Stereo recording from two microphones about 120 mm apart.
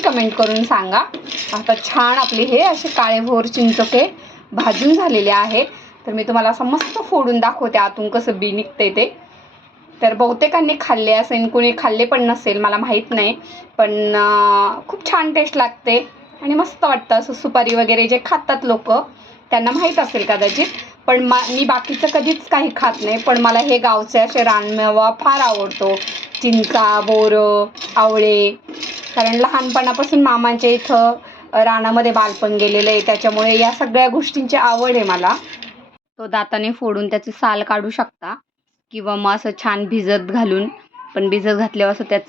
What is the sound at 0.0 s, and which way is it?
Speech, 25° right (ahead or behind).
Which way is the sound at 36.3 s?
5° left (ahead or behind).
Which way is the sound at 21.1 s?
30° right (ahead or behind).